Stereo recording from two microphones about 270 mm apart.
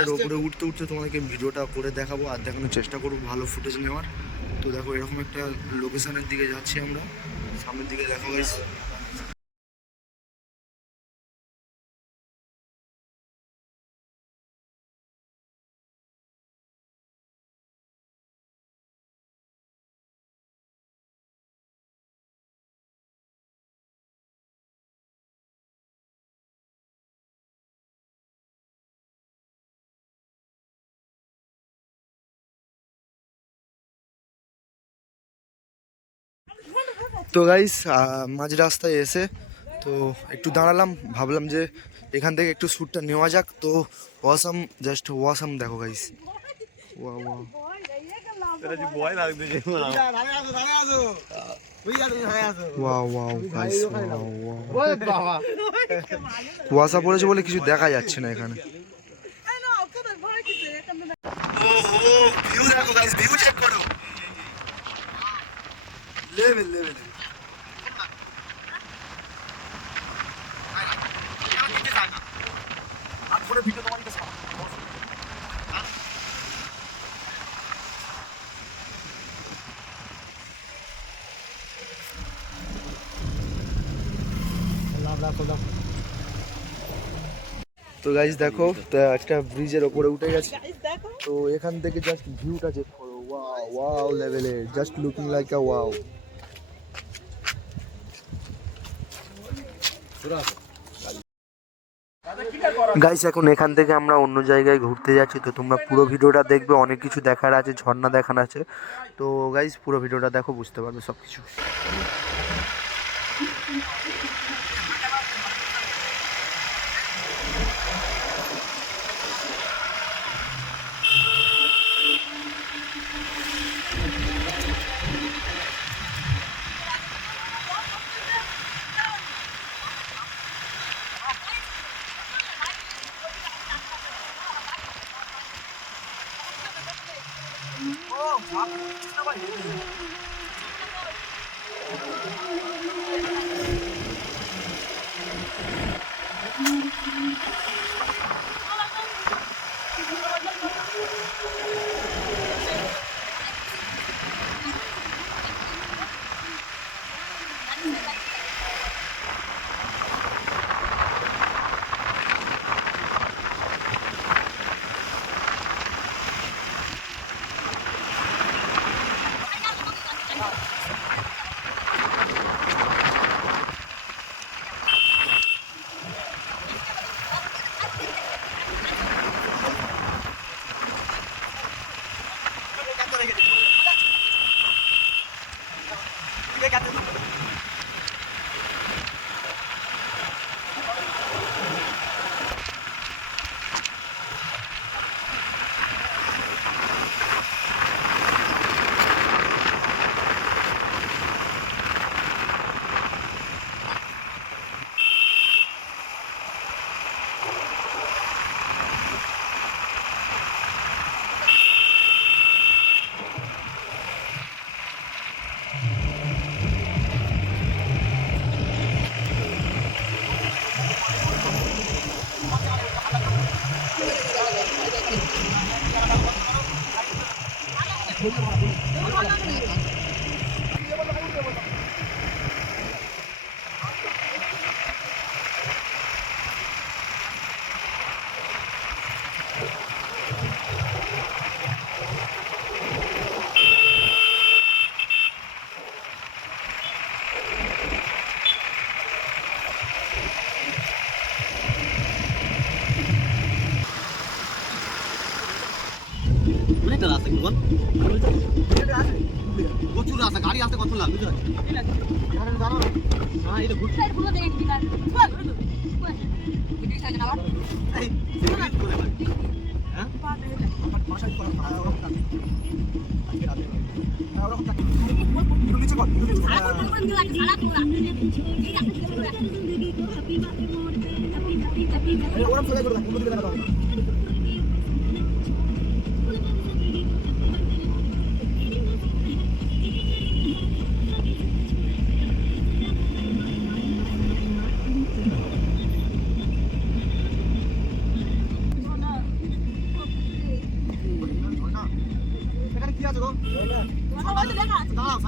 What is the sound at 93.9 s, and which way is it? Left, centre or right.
Speech, centre.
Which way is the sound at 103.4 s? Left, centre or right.
Left.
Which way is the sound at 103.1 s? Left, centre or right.
Centre.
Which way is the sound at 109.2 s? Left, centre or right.
Centre.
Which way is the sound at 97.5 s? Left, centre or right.
Centre.